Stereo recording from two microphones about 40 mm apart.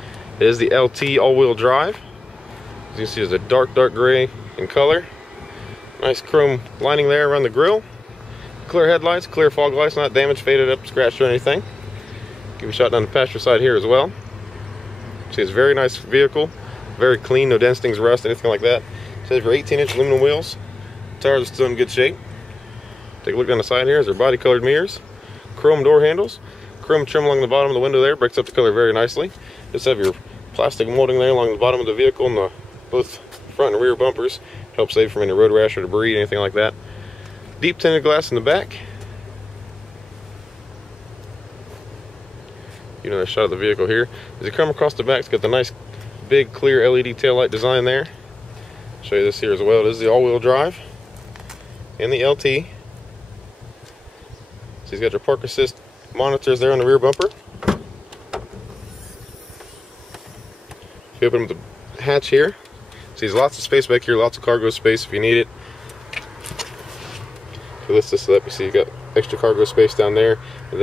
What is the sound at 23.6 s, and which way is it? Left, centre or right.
Speech, centre.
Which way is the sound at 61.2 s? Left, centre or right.
Centre.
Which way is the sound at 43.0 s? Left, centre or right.
Centre.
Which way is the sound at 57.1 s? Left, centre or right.
Centre.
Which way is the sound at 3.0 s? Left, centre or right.
Centre.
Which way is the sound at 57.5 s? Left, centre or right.
Centre.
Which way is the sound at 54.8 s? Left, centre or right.
Centre.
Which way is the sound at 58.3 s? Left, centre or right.
Centre.